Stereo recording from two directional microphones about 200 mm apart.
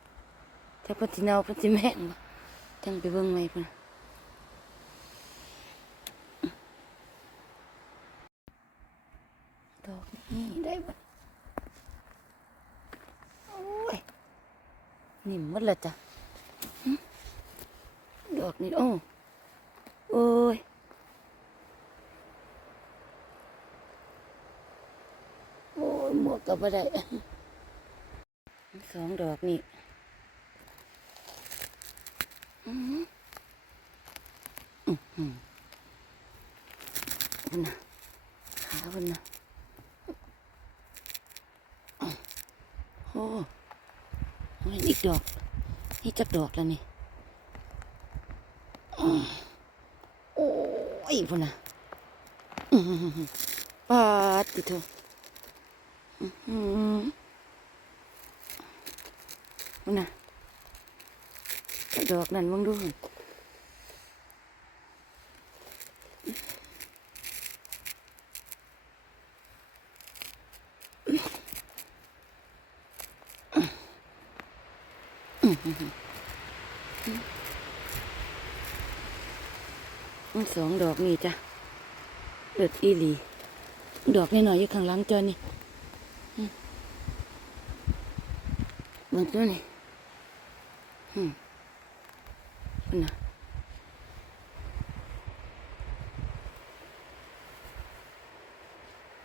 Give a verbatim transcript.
จะพัฒนาพัฒนาแม่งจังไปเบิ่งไหมเพื่อนดอกนี่ได้บ่โอ้ยนิ่มหมดแล้วจ้ะดอกนี่โอ้โอ้ยโอ้ยหมวกก็บ่ได้สองดอกนี่อืมอืมอืมพุ่นนะขาพุ่นนะโอ้ยอีกดอกนี่จักดอกแล้วนี่โอ้ยพุ่นนะปาดติโถพุ่นนะดอกนั่นมึงดูมันสองดอกนี่จ้ะเลือดอีหลีดอกน้อยๆอยู่ข้างหลังจอนี่มันตัวนี่นะ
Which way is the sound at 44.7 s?
65° right (ahead or behind).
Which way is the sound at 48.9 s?
20° right (ahead or behind).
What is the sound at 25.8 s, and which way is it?
Wild animals, 20° right (ahead or behind).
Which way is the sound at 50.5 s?
20° right (ahead or behind).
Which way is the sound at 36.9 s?
60° right (ahead or behind).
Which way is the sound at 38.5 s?
60° right (ahead or behind).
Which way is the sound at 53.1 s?
60° right (ahead or behind).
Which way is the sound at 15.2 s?
15° right (ahead or behind).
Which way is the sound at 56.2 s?
10° right (ahead or behind).